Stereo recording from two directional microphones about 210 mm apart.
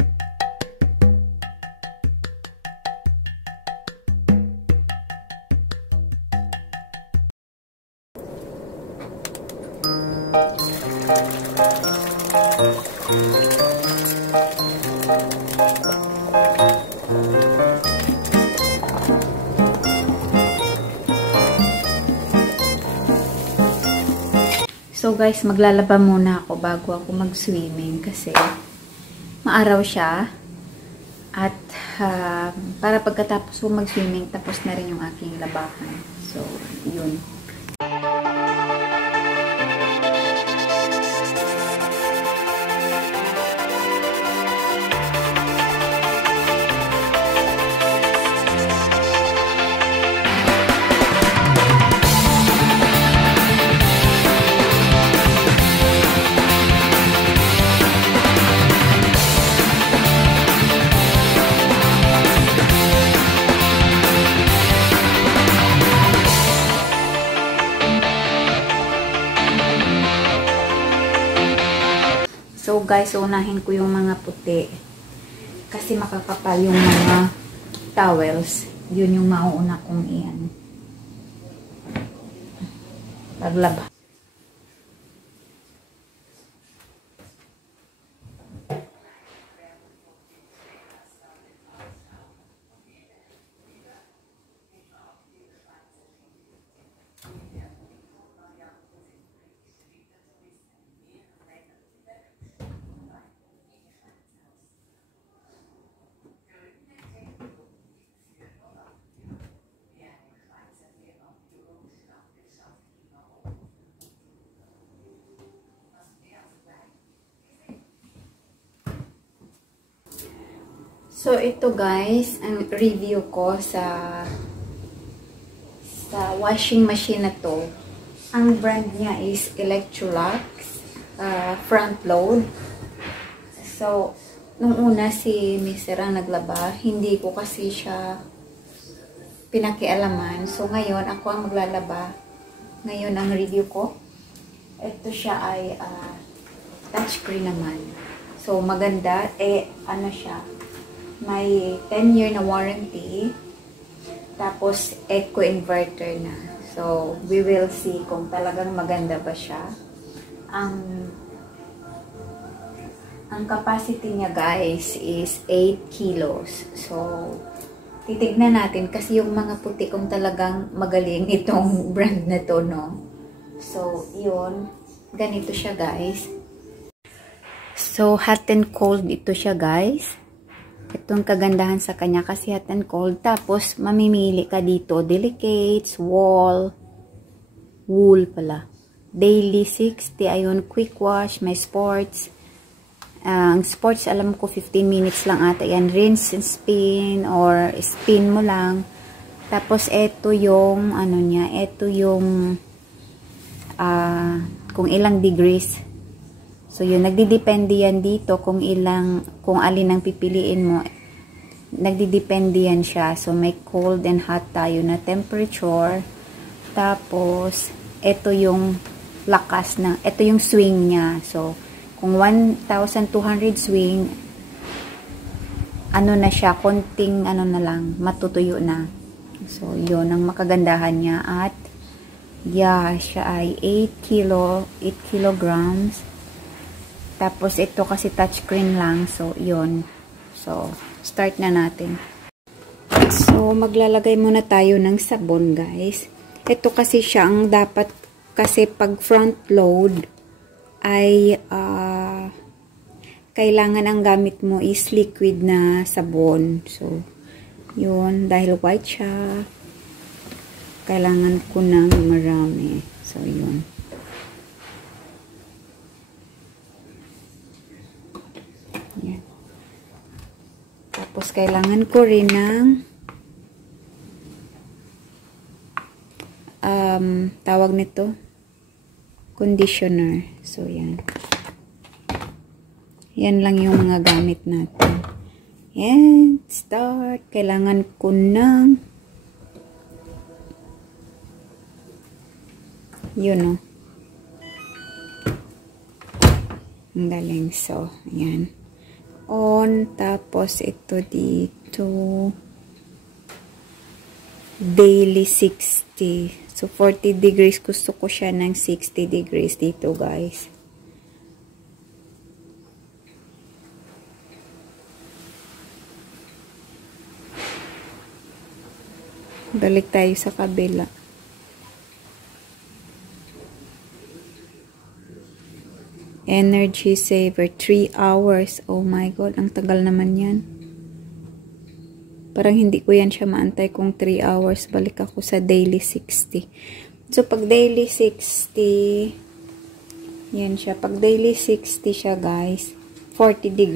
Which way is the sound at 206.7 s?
10° right (ahead or behind).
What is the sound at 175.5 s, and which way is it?
A woman's voice, 5° left (ahead or behind).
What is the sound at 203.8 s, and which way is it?
Speech, 10° right (ahead or behind).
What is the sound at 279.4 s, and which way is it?
Speech, 45° right (ahead or behind).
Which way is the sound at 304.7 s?
40° right (ahead or behind).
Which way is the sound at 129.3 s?
Centre (ahead or behind).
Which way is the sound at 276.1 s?
35° right (ahead or behind).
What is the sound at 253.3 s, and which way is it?
A woman's voice, 35° right (ahead or behind).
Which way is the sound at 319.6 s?
45° right (ahead or behind).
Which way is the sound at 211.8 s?
10° right (ahead or behind).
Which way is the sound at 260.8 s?
50° right (ahead or behind).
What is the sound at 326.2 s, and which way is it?
Speech, 45° right (ahead or behind).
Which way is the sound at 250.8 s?
40° right (ahead or behind).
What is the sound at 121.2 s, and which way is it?
A woman's voice, centre (ahead or behind).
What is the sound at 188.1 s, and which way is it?
Speech, 10° right (ahead or behind).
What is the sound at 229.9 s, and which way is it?
Speech, 15° right (ahead or behind).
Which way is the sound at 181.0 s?
5° right (ahead or behind).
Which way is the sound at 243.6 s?
30° right (ahead or behind).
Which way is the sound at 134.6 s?
Centre (ahead or behind).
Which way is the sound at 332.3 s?
45° right (ahead or behind).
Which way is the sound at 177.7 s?
5° right (ahead or behind).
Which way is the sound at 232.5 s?
10° right (ahead or behind).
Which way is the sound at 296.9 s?
35° right (ahead or behind).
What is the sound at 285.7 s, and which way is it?
Speech, 30° right (ahead or behind).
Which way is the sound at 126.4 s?
5° left (ahead or behind).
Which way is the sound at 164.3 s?
Centre (ahead or behind).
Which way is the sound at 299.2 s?
30° right (ahead or behind).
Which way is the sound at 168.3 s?
Centre (ahead or behind).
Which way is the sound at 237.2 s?
10° right (ahead or behind).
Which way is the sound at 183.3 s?
10° right (ahead or behind).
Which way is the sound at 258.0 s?
45° right (ahead or behind).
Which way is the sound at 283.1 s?
40° right (ahead or behind).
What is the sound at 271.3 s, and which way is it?
Speech, 45° right (ahead or behind).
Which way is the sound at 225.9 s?
10° right (ahead or behind).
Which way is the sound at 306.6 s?
45° right (ahead or behind).